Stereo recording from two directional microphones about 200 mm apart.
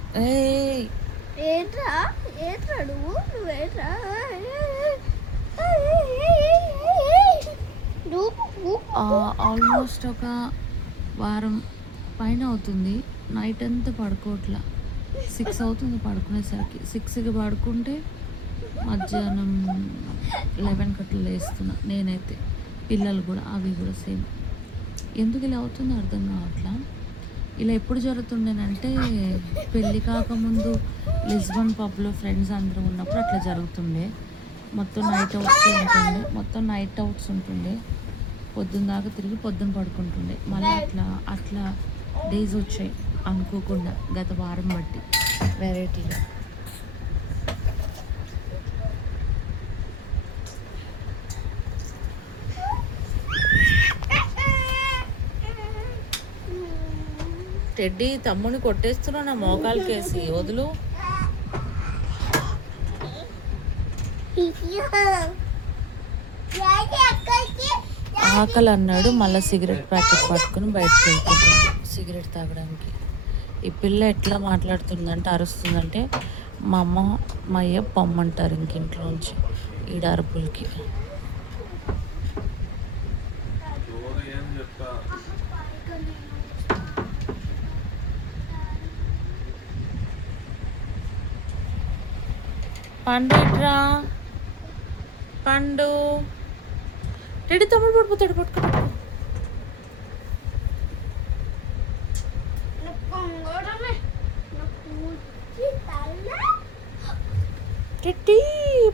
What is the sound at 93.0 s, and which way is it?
Speech, 10° right (ahead or behind).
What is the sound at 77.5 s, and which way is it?
Speech, 35° right (ahead or behind).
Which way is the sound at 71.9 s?
35° right (ahead or behind).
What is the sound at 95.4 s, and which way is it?
Speech, 40° right (ahead or behind).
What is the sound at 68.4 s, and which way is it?
Speech, 35° right (ahead or behind).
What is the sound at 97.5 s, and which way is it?
Speech, 45° right (ahead or behind).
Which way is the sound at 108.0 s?
30° right (ahead or behind).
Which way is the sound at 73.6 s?
35° right (ahead or behind).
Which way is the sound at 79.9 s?
35° right (ahead or behind).